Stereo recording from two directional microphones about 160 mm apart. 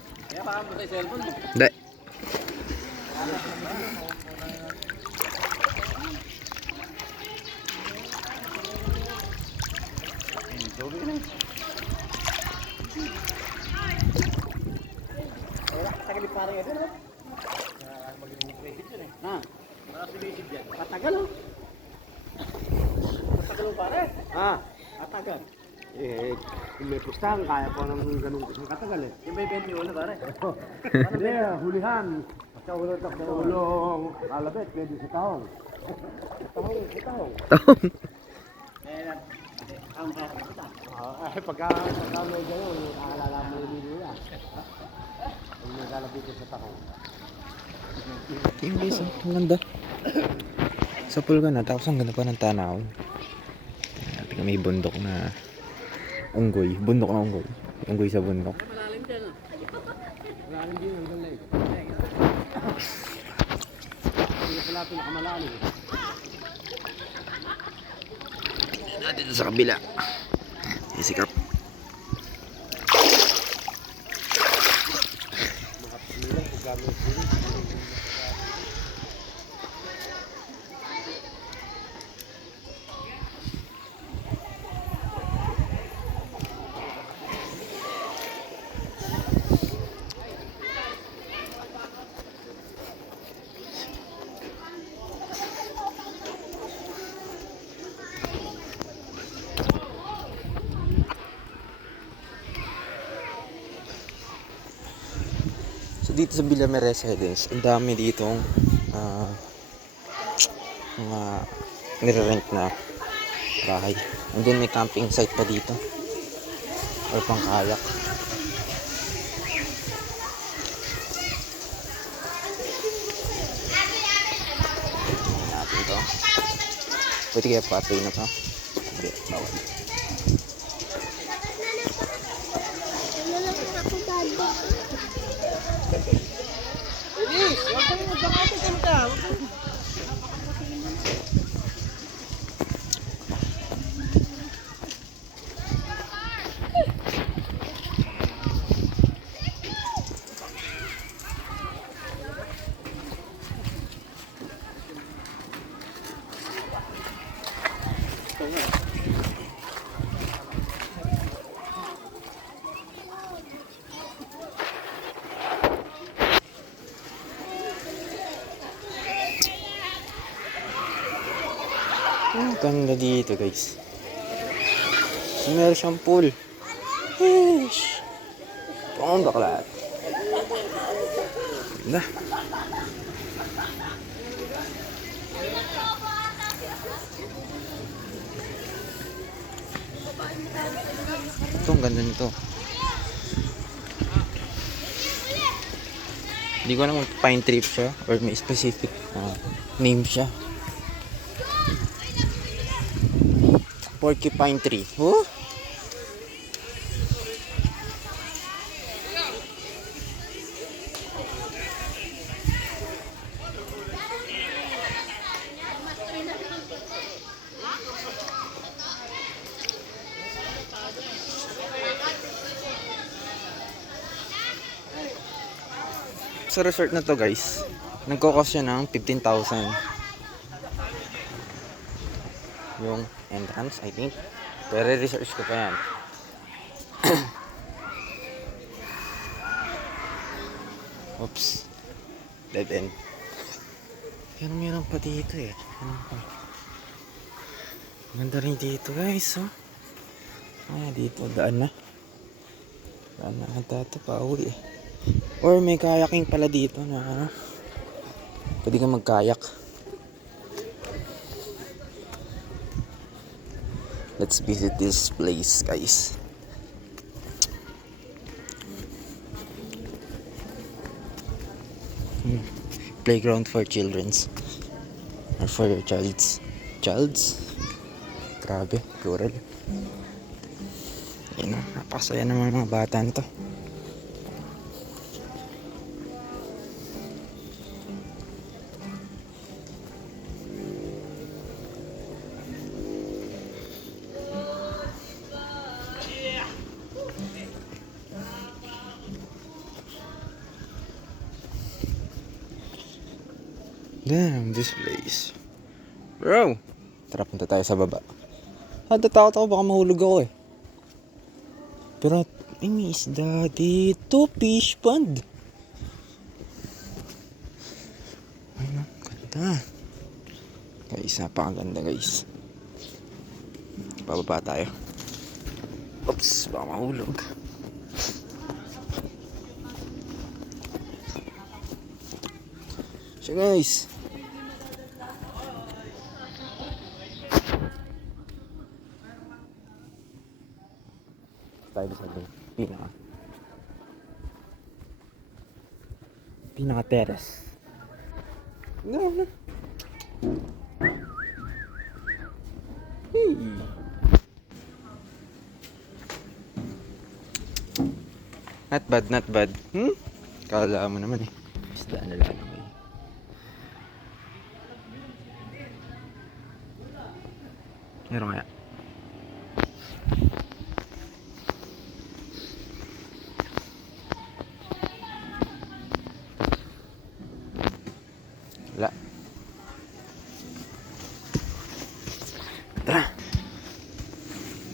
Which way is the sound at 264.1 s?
30° right (ahead or behind).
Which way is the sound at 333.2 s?
30° right (ahead or behind).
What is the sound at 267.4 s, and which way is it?
Bird, 20° right (ahead or behind).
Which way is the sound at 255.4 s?
30° right (ahead or behind).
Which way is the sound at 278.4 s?
20° right (ahead or behind).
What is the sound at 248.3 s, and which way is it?
Speech, 20° right (ahead or behind).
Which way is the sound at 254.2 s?
15° right (ahead or behind).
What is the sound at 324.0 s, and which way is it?
Speech, centre (ahead or behind).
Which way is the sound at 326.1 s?
20° right (ahead or behind).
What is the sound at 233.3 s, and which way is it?
Speech, 20° right (ahead or behind).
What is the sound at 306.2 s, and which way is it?
Speech, 5° right (ahead or behind).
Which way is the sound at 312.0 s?
45° right (ahead or behind).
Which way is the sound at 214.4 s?
55° right (ahead or behind).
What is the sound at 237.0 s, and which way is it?
Speech, 20° right (ahead or behind).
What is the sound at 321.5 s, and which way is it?
Speech, 45° right (ahead or behind).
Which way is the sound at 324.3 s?
15° right (ahead or behind).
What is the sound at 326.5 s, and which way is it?
Speech, 5° right (ahead or behind).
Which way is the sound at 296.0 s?
55° right (ahead or behind).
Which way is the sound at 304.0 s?
30° right (ahead or behind).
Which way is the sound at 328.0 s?
30° right (ahead or behind).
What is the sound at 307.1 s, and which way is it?
Speech, 35° right (ahead or behind).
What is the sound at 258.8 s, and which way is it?
Speech, 35° right (ahead or behind).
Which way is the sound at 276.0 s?
5° left (ahead or behind).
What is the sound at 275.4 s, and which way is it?
Speech, 20° left (ahead or behind).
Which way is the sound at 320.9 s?
30° right (ahead or behind).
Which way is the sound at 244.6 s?
15° right (ahead or behind).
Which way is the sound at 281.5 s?
15° right (ahead or behind).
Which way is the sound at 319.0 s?
15° right (ahead or behind).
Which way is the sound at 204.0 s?
25° right (ahead or behind).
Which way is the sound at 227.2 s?
15° right (ahead or behind).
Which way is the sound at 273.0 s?
10° right (ahead or behind).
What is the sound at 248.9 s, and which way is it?
Speech, 20° right (ahead or behind).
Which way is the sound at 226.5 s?
5° right (ahead or behind).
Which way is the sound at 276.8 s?
25° right (ahead or behind).